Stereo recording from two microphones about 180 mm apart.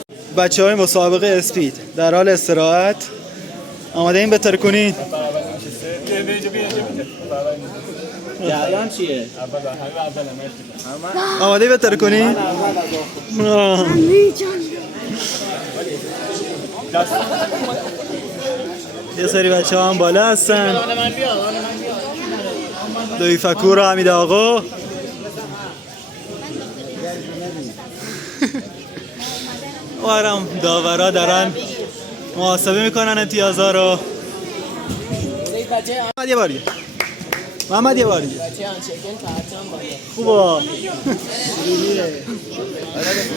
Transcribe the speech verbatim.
بچه‌های مسابقه اسپید در حال استراحت. آماده این بهتر کنین؟ جریان چیه؟ آماده بهتر کنین؟ یه سری بچه ها هم بالا هستن. دوی فکور و حمید آقا. وارم داورا دارن محاسبه میکنن امتیازها رو. محمد یه باری محمد یه باری خوبه.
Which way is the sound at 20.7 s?
35° left (ahead or behind).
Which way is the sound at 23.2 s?
15° left (ahead or behind).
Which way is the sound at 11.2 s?
10° right (ahead or behind).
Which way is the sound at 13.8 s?
15° left (ahead or behind).